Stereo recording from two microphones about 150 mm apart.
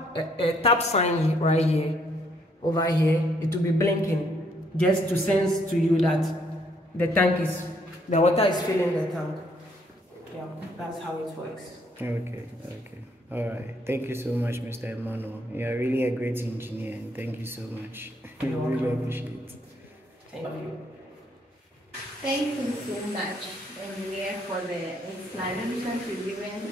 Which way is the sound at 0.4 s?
40° left (ahead or behind).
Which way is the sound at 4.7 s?
5° left (ahead or behind).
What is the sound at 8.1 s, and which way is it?
A woman's voice, 45° left (ahead or behind).